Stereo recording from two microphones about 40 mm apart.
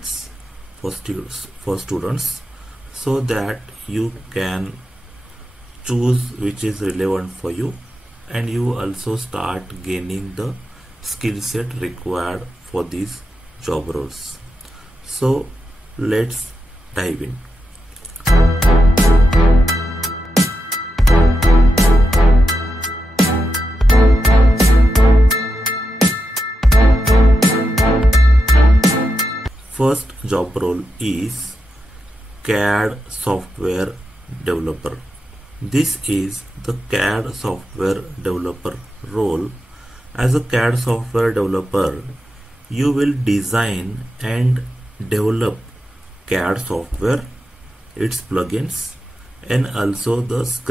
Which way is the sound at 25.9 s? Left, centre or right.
Centre.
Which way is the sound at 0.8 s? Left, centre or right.
Centre.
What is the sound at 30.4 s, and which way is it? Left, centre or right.
Speech, centre.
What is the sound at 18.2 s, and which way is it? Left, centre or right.
Music, centre.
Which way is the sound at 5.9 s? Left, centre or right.
Centre.